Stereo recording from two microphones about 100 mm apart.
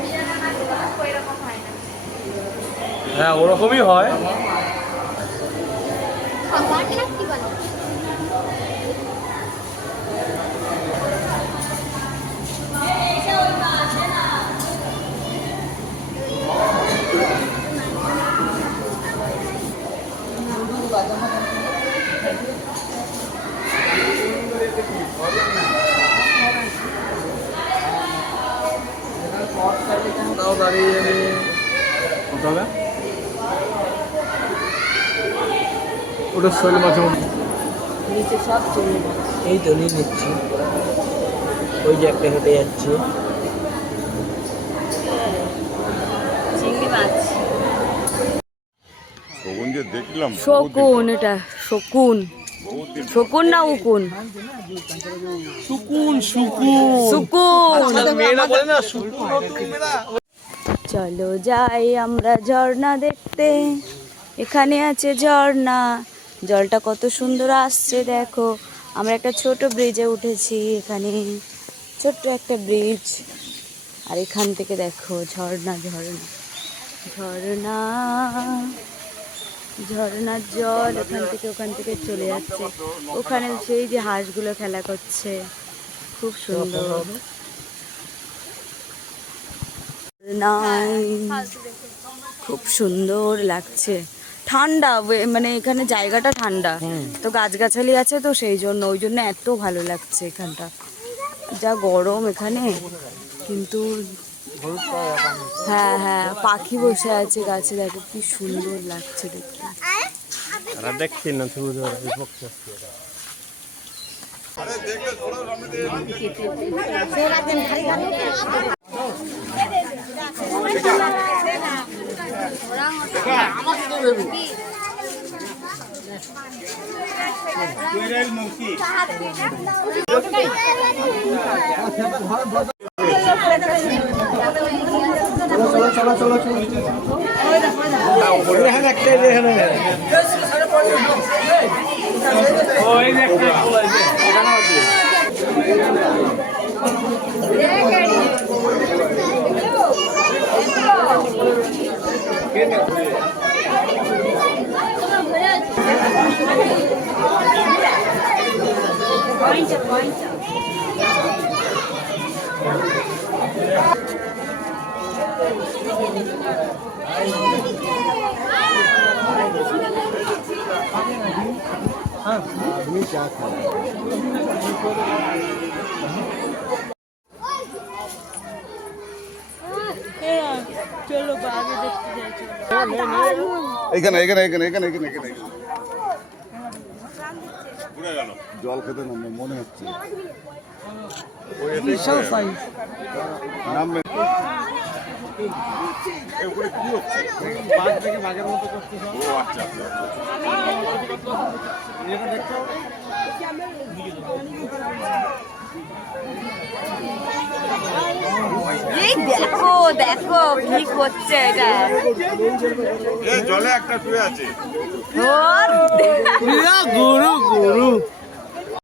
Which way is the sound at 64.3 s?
10° left (ahead or behind).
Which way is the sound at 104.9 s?
30° left (ahead or behind).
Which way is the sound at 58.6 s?
5° left (ahead or behind).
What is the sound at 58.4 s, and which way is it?
Speech, 15° left (ahead or behind).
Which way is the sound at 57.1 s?
25° left (ahead or behind).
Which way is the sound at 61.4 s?
Centre (ahead or behind).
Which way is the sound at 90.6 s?
10° left (ahead or behind).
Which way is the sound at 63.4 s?
10° left (ahead or behind).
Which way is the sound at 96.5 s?
20° left (ahead or behind).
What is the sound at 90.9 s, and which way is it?
Speech, 30° left (ahead or behind).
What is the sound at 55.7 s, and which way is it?
Speech, 90° right.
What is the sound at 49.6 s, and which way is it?
Speech, 5° left (ahead or behind).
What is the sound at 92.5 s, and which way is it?
Speech, 35° left (ahead or behind).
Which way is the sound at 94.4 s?
30° left (ahead or behind).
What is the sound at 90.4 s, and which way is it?
Speech, 25° left (ahead or behind).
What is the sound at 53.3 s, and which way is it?
Speech, 10° left (ahead or behind).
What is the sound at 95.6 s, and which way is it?
Speech, 45° left (ahead or behind).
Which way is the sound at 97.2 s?
30° left (ahead or behind).